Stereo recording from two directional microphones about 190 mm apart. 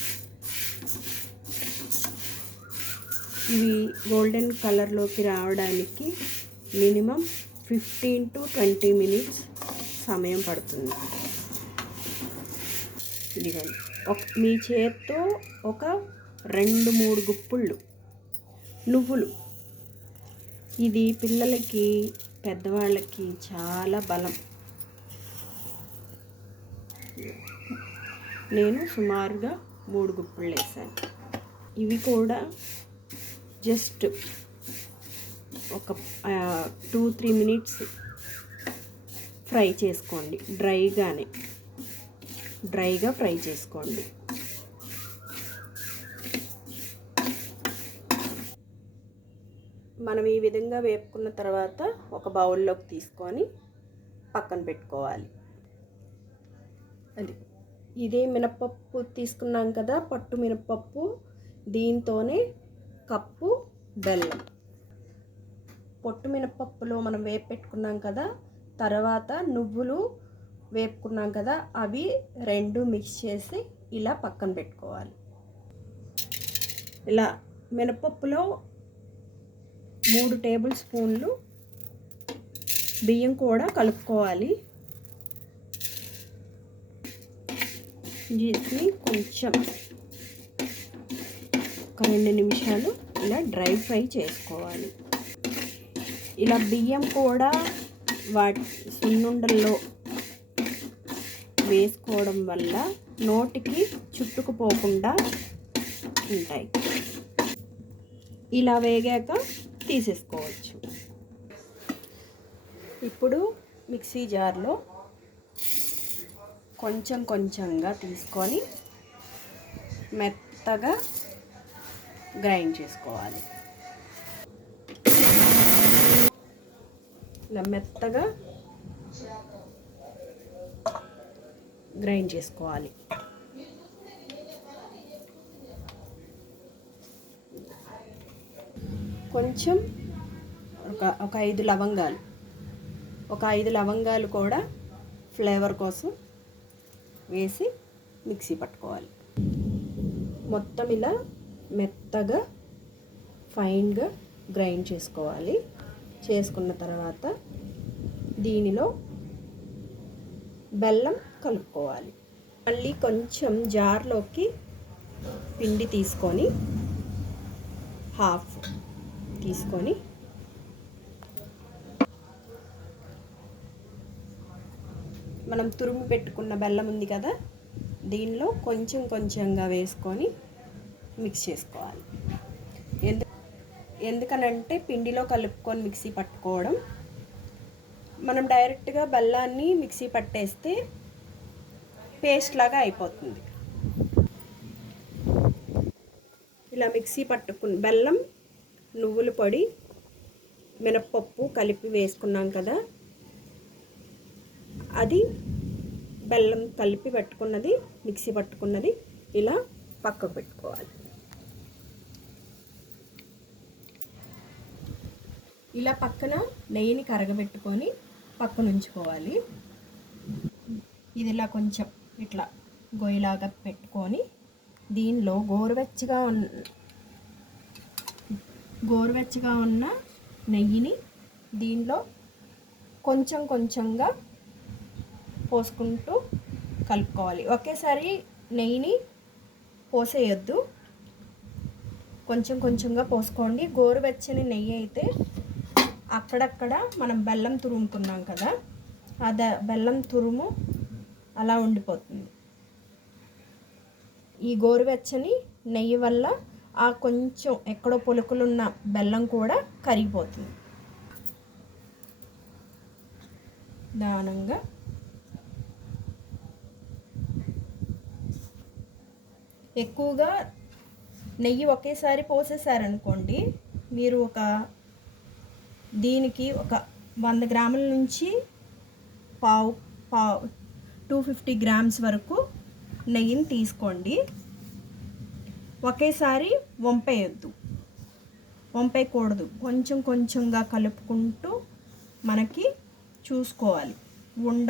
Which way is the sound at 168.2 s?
35° left (ahead or behind).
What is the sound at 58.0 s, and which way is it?
Speech, 25° left (ahead or behind).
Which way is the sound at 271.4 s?
50° left (ahead or behind).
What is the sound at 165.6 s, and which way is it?
A woman's voice, 35° left (ahead or behind).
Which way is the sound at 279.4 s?
45° left (ahead or behind).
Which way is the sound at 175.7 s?
30° left (ahead or behind).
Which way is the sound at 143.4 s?
20° left (ahead or behind).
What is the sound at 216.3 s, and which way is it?
A woman's voice, 30° left (ahead or behind).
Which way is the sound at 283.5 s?
40° left (ahead or behind).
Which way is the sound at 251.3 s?
35° left (ahead or behind).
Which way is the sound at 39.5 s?
10° left (ahead or behind).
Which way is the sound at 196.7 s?
40° left (ahead or behind).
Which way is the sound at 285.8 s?
35° left (ahead or behind).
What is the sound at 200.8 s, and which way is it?
A woman's voice, 40° left (ahead or behind).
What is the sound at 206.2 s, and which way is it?
A woman's voice, 35° left (ahead or behind).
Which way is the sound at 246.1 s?
45° left (ahead or behind).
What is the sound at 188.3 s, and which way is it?
A woman's voice, 30° left (ahead or behind).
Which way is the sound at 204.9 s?
30° left (ahead or behind).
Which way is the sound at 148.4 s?
15° left (ahead or behind).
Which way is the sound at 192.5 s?
35° left (ahead or behind).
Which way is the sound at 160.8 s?
20° left (ahead or behind).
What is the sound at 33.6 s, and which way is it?
A woman's voice, 10° left (ahead or behind).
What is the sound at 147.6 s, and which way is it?
Speech, 30° left (ahead or behind).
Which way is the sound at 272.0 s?
50° left (ahead or behind).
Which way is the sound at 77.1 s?
Centre (ahead or behind).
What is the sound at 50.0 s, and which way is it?
Speech, 10° right (ahead or behind).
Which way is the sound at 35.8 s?
10° left (ahead or behind).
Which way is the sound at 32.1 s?
Centre (ahead or behind).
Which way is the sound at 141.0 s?
25° left (ahead or behind).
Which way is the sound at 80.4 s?
Centre (ahead or behind).